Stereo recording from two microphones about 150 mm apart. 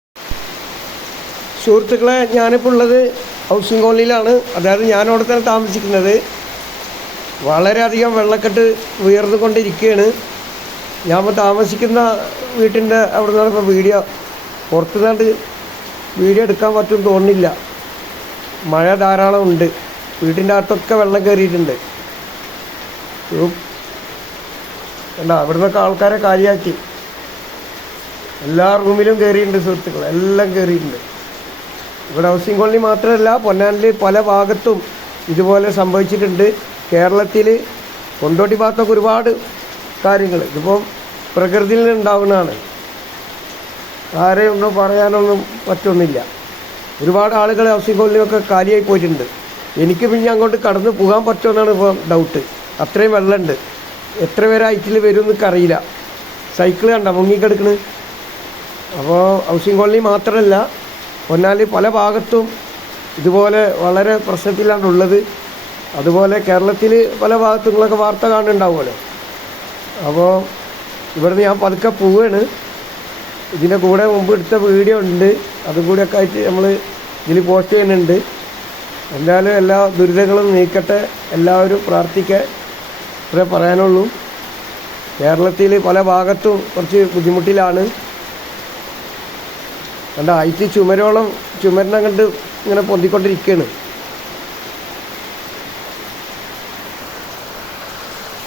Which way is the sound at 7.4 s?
5° left (ahead or behind).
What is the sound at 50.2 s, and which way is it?
Speech, centre (ahead or behind).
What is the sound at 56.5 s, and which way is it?
Speech, 5° left (ahead or behind).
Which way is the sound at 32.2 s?
Centre (ahead or behind).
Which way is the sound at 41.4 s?
Centre (ahead or behind).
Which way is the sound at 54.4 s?
Centre (ahead or behind).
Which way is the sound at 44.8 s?
25° left (ahead or behind).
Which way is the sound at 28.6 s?
5° left (ahead or behind).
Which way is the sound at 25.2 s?
5° left (ahead or behind).